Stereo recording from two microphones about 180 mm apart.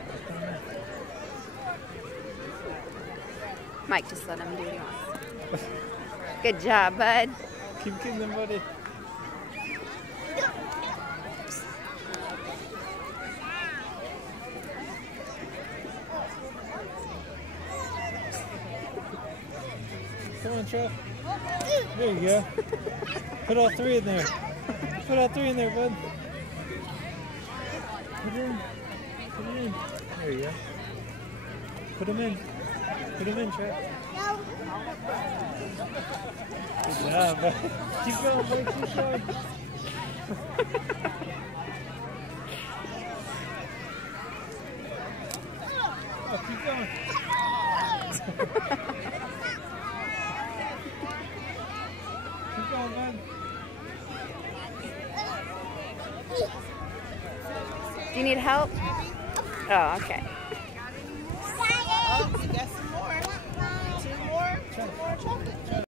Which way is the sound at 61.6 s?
10° right (ahead or behind).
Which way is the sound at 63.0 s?
25° right (ahead or behind).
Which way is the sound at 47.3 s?
10° right (ahead or behind).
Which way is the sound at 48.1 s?
10° left (ahead or behind).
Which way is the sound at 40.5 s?
10° left (ahead or behind).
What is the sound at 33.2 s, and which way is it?
Speech, 50° right (ahead or behind).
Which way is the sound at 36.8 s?
60° right (ahead or behind).